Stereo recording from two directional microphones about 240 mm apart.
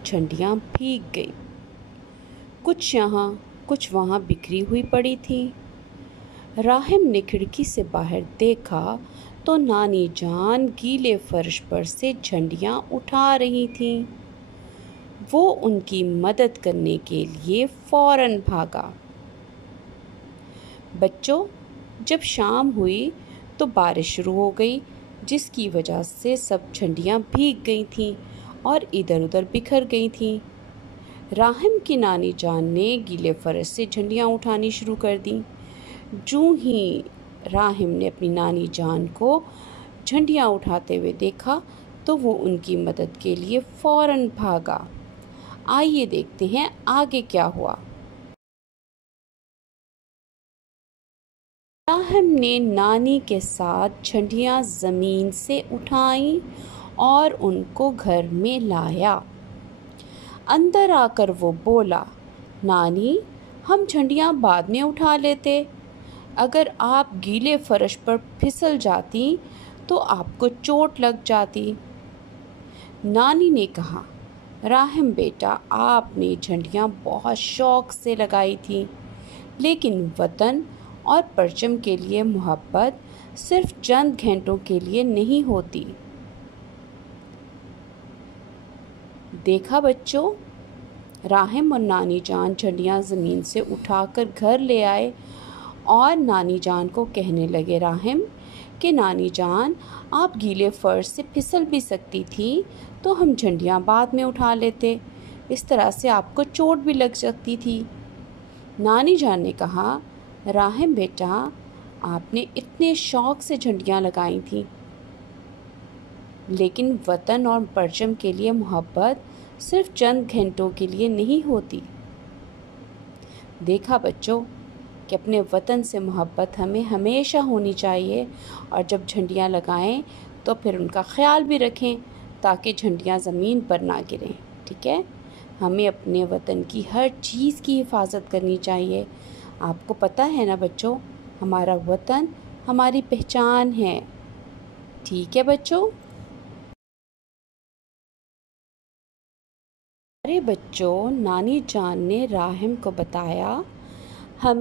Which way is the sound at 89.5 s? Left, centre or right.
Right.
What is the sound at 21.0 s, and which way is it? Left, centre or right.
A woman's voice, right.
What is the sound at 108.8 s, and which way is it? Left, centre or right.
A woman's voice, right.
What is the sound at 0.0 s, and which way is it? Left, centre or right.
A woman's voice, right.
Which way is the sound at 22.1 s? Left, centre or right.
Right.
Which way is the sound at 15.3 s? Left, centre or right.
Right.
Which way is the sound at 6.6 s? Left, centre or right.
Right.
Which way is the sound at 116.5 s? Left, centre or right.
Right.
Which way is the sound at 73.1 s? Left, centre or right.
Right.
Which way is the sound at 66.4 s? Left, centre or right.
Right.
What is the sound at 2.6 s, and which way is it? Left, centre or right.
A woman's voice, right.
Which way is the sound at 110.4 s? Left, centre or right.
Right.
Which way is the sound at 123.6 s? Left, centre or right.
Right.